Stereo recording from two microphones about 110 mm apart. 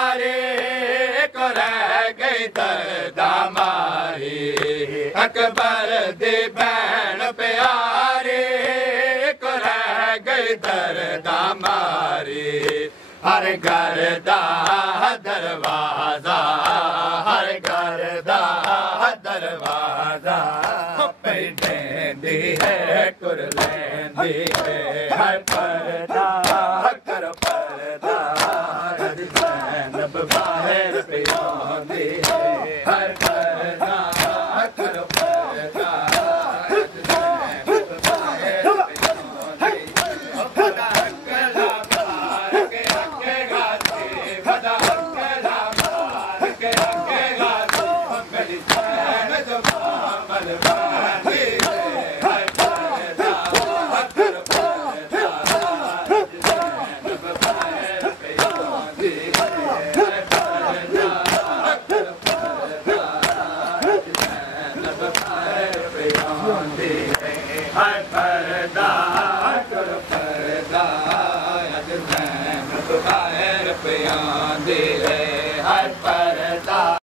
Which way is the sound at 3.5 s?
10° right (ahead or behind).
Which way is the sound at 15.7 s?
5° right (ahead or behind).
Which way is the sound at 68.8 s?
20° right (ahead or behind).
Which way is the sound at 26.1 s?
30° right (ahead or behind).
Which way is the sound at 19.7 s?
20° right (ahead or behind).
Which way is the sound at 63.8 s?
25° right (ahead or behind).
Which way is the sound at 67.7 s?
15° right (ahead or behind).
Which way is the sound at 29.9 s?
35° right (ahead or behind).